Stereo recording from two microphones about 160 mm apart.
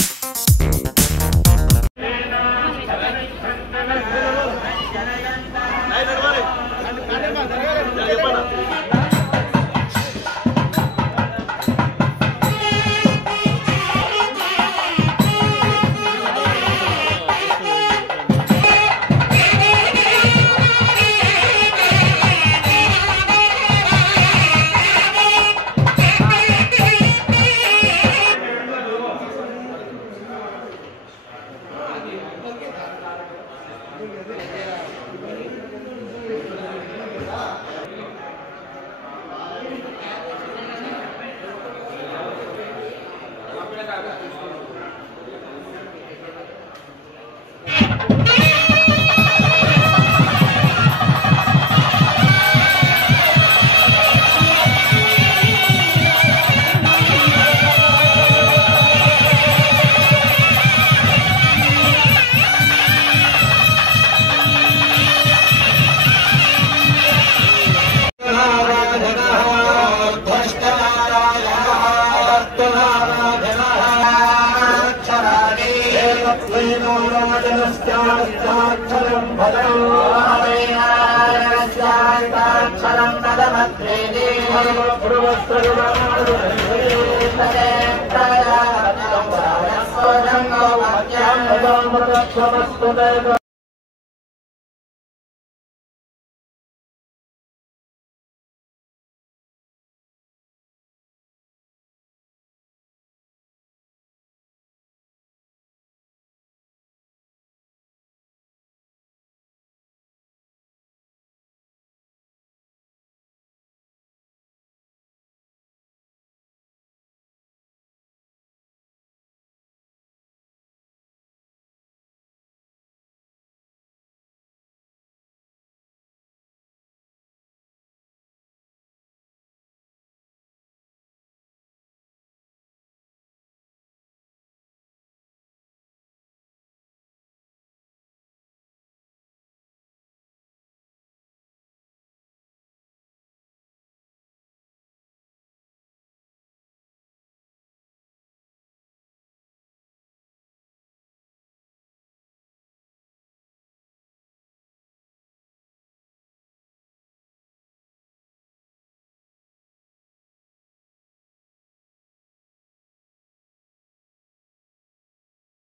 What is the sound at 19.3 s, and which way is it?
Music, 40° right (ahead or behind).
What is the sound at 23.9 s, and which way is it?
Music, 35° right (ahead or behind).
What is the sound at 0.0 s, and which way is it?
Music, centre (ahead or behind).